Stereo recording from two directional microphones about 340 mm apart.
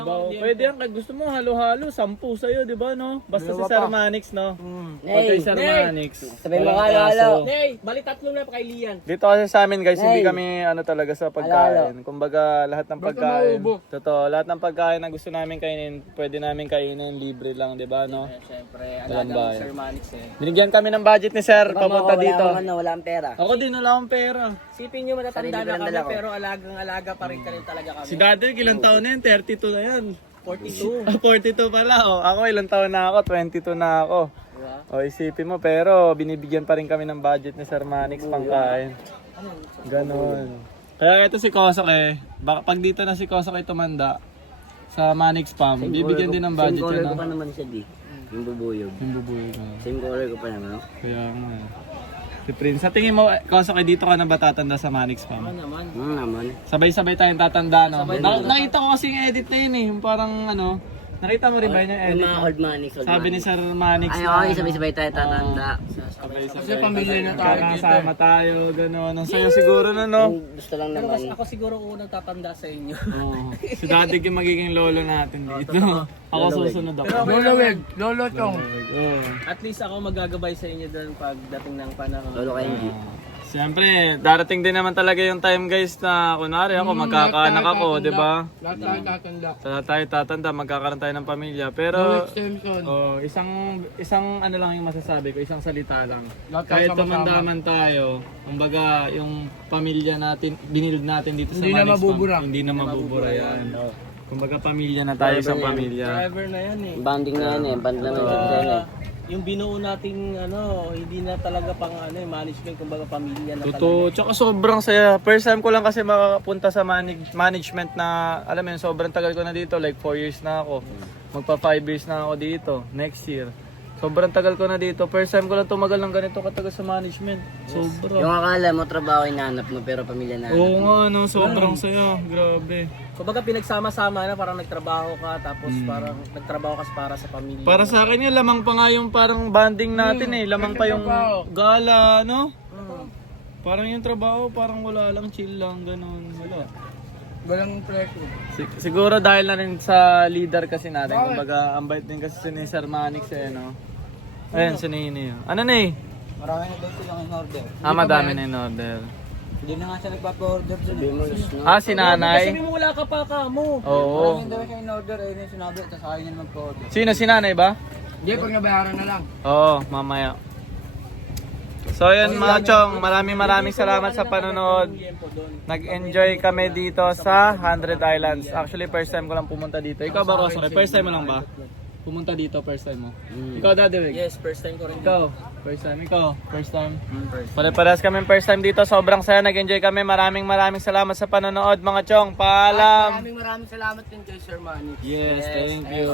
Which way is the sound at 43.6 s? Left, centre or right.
Centre.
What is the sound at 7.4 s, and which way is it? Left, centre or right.
Speech, centre.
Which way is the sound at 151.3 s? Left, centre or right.
Centre.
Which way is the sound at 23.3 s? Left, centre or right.
Centre.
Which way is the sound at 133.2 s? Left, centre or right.
Centre.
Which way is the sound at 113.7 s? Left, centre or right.
Centre.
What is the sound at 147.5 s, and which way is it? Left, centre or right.
Speech, left.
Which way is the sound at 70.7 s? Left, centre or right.
Left.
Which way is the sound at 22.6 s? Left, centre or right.
Centre.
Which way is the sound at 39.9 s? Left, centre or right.
Centre.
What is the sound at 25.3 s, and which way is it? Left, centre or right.
Speech, centre.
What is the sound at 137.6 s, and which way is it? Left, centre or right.
Speech, right.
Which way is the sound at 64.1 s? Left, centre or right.
Centre.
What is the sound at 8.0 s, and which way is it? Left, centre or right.
Speech, left.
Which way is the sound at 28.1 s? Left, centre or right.
Right.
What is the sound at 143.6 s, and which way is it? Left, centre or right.
Speech, right.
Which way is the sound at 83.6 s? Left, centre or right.
Right.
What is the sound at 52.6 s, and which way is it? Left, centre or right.
Speech, right.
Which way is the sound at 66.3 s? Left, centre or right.
Centre.